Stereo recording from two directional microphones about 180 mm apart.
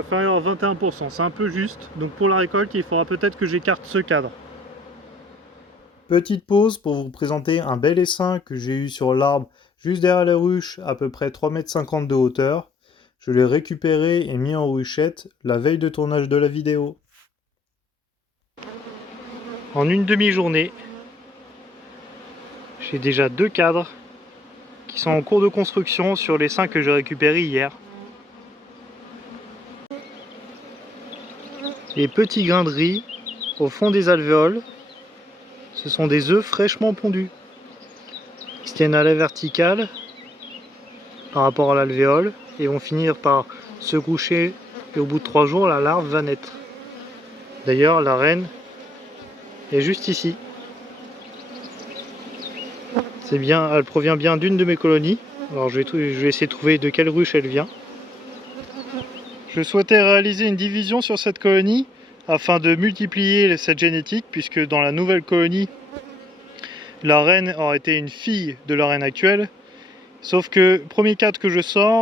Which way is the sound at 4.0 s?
90° right.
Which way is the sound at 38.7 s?
20° right (ahead or behind).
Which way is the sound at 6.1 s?
30° left (ahead or behind).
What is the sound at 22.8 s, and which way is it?
Speech, 15° right (ahead or behind).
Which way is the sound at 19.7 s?
5° right (ahead or behind).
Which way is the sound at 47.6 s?
30° right (ahead or behind).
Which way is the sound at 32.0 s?
20° right (ahead or behind).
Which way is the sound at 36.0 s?
20° right (ahead or behind).